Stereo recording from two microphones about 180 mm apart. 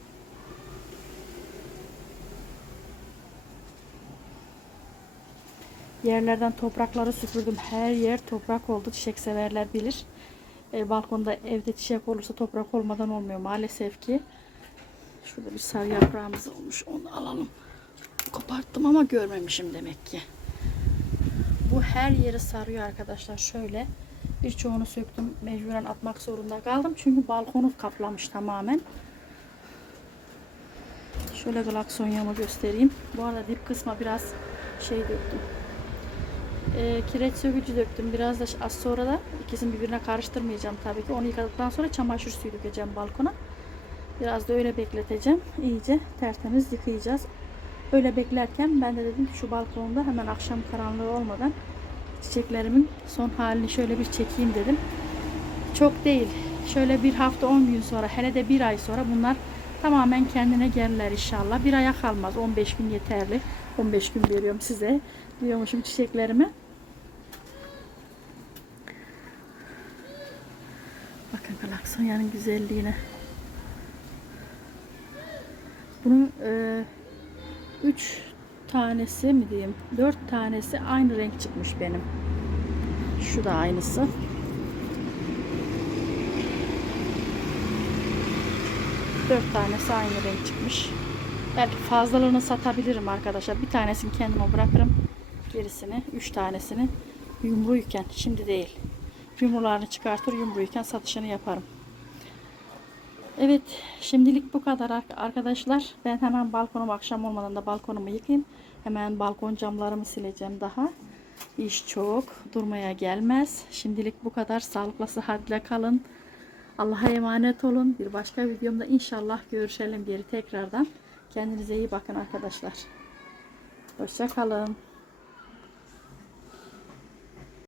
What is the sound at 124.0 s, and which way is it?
Speech, 15° right (ahead or behind).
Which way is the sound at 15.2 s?
15° left (ahead or behind).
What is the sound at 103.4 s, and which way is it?
Speech, 5° right (ahead or behind).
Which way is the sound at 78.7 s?
30° right (ahead or behind).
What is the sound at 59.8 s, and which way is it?
A woman's voice, centre (ahead or behind).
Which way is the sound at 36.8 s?
5° right (ahead or behind).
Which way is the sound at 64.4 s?
20° right (ahead or behind).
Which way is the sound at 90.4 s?
Centre (ahead or behind).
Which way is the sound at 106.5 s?
10° left (ahead or behind).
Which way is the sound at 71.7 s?
15° right (ahead or behind).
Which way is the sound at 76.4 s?
20° right (ahead or behind).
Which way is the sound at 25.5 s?
Centre (ahead or behind).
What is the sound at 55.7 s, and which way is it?
A woman's voice, 5° right (ahead or behind).